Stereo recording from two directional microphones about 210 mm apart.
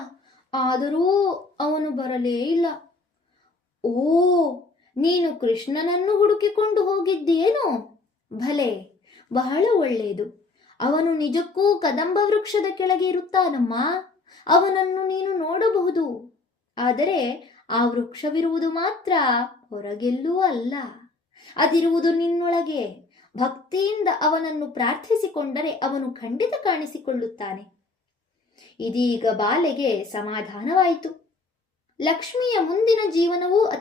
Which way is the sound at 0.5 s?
20° left (ahead or behind).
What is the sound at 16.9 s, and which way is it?
Speech, 20° left (ahead or behind).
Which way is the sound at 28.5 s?
20° left (ahead or behind).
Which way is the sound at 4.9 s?
20° left (ahead or behind).